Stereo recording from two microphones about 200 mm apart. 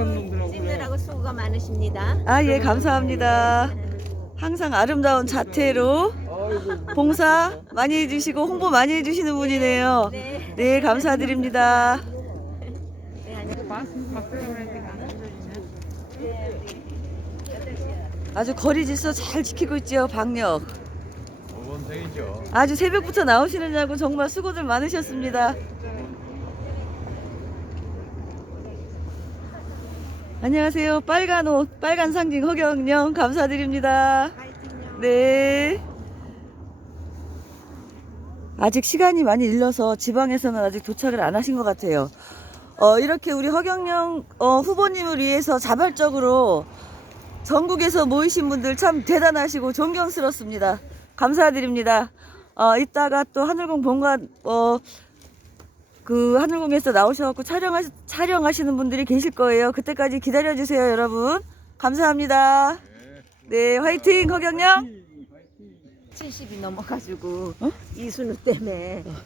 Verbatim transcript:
힘내라고 수고가 많으십니다. 아, 예, 감사합니다. 항상 아름다운 자태로 봉사 많이 해주시고 홍보 많이 해주시는 분이네요. 네, 네, 감사드립니다. 아주 거리 질서 잘 지키고 있죠, 방역. 아주 새벽부터 나오시느냐고 정말 수고들 많으셨습니다. 안녕하세요. 빨간 옷, 빨간 상징 허경영 감사드립니다. 네. 아직 시간이 많이 일러서 지방에서는 아직 도착을 안 하신 것 같아요. 어, 이렇게 우리 허경영 어, 후보님을 위해서 자발적으로 전국에서 모이신 분들 참 대단하시고 존경스럽습니다. 감사드립니다. 어, 이따가 또 하늘공 본관, 어, 그 하늘공에서 나오셔갖고 촬영하, 촬영하시는 분들이 계실 거예요. 그때까지 기다려주세요, 여러분. 감사합니다. 네, 화이팅, 허경영! 칠십이 넘어가지고, 어? 이순우 때문에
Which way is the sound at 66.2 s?
25° left (ahead or behind).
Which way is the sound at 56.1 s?
10° right (ahead or behind).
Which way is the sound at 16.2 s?
50° left (ahead or behind).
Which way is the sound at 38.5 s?
5° right (ahead or behind).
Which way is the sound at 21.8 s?
Centre (ahead or behind).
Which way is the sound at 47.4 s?
15° right (ahead or behind).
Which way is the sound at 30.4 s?
5° right (ahead or behind).